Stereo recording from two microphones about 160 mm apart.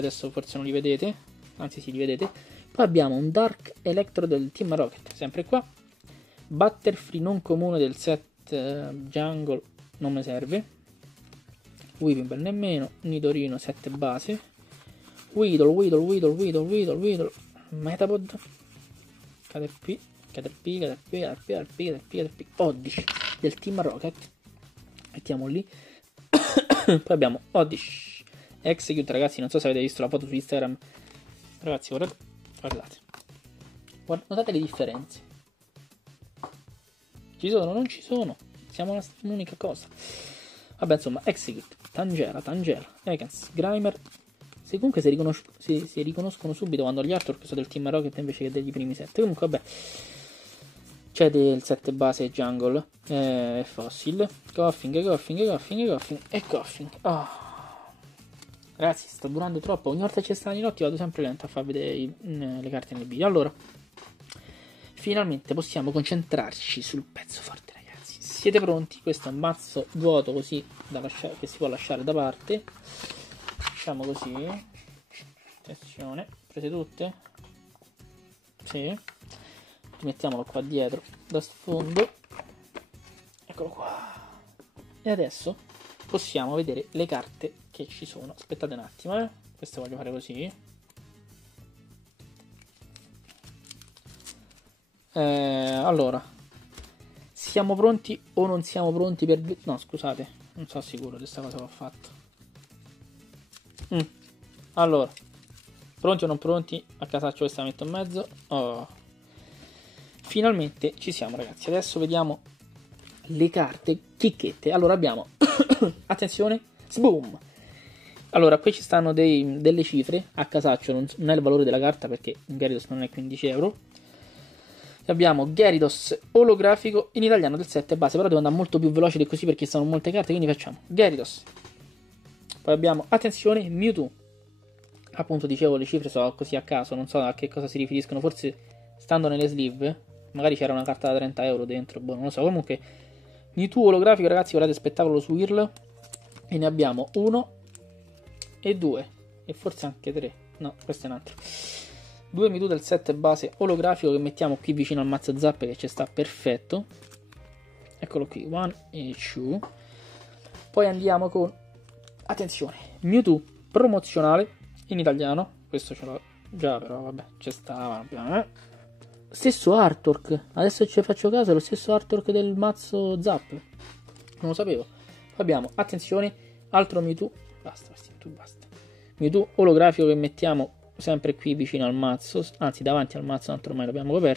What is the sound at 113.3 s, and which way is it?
Speech, 25° right (ahead or behind).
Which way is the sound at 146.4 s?
10° right (ahead or behind).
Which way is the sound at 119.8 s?
20° right (ahead or behind).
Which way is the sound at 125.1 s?
5° left (ahead or behind).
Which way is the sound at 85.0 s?
55° right (ahead or behind).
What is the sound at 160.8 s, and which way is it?
Speech, 15° right (ahead or behind).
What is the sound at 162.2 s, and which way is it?
Speech, 15° right (ahead or behind).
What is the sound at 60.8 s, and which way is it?
Speech, centre (ahead or behind).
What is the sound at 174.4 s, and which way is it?
Speech, 5° right (ahead or behind).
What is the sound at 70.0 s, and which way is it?
Speech, 30° right (ahead or behind).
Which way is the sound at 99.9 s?
5° right (ahead or behind).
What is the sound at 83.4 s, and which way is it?
Gasp, 45° right (ahead or behind).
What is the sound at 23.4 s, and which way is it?
Speech, 15° right (ahead or behind).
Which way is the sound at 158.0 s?
5° left (ahead or behind).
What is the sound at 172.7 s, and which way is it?
Speech, 20° right (ahead or behind).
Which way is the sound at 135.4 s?
20° right (ahead or behind).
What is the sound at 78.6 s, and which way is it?
Speech, 20° right (ahead or behind).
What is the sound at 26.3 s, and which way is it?
Cough, 65° left (ahead or behind).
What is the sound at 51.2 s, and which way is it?
Speech, 20° right (ahead or behind).